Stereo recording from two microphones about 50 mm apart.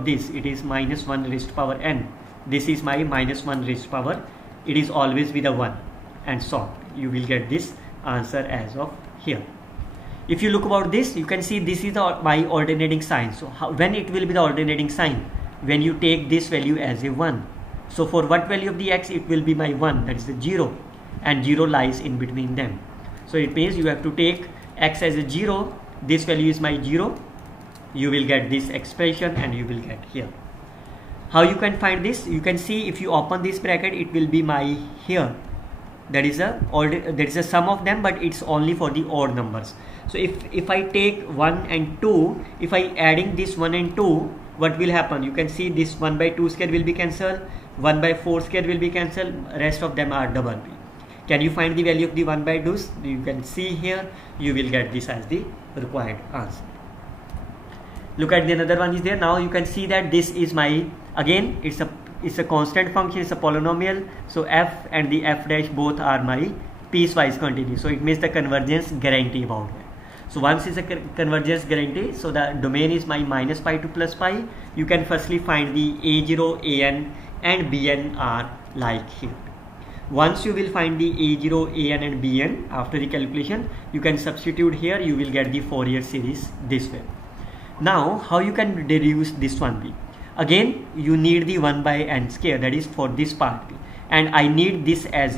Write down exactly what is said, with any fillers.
this, it is minus one raised to power n. This is my minus one raised to power. It is always with a one, and so on. You will get this answer as of here. If you look about this, you can see this is the, my alternating sign. So how, when it will be the alternating sign? When you take this value as a one. So for what value of the x? It will be my one, that is the zero, and zero lies in between them. So it means you have to take x as a zero. This value is my zero. You will get this expression and you will get here. How you can find this? You can see if you open this bracket, it will be my here. That is a that is a sum of them, but it's only for the odd numbers. So if if I take one and two, if I adding this one and two, what will happen? You can see this one by two square will be cancelled, one by four square will be cancelled, rest of them are double. Can you find the value of the one by two? You can see here, you will get this as the required answer. Look at the another one is there. Now you can see that this is my, again it's a it's a constant function, it's a polynomial. So f and the f dash both are my piecewise continuous. So it means the convergence guarantee about that. So once is a convergence guarantee, so the domain is my minus pi to plus pi. You can firstly find the a zero, an and bn are like here. Once you will find the a zero, an and bn after the calculation, you can substitute here, you will get the Fourier series this way. Now how you can deduce this one be? Again you need the one by n square, that is for this part, and I need this as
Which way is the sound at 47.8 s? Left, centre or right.
Centre.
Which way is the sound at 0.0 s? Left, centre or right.
Left.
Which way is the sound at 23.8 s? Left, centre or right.
Centre.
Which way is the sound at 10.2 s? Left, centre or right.
Centre.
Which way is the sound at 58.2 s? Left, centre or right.
Centre.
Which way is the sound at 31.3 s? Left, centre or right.
Centre.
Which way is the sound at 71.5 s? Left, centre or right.
Centre.